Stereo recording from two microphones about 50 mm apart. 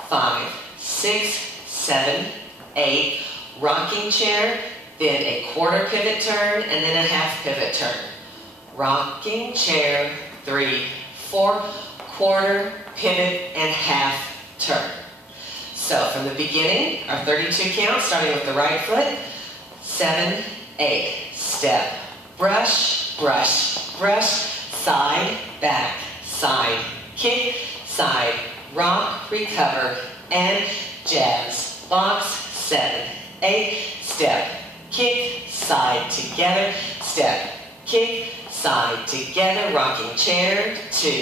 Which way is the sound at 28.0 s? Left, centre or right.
Centre.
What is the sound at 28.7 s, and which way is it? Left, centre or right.
Speech, right.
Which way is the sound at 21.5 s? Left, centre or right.
Centre.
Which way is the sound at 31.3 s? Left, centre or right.
Right.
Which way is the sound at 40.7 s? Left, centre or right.
Right.